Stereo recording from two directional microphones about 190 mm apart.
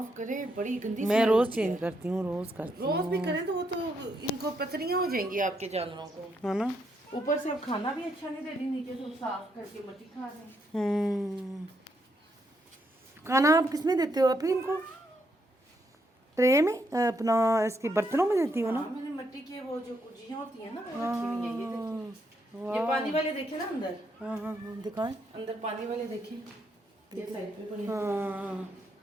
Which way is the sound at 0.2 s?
40° right (ahead or behind).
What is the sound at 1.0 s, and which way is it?
A woman's voice, 5° right (ahead or behind).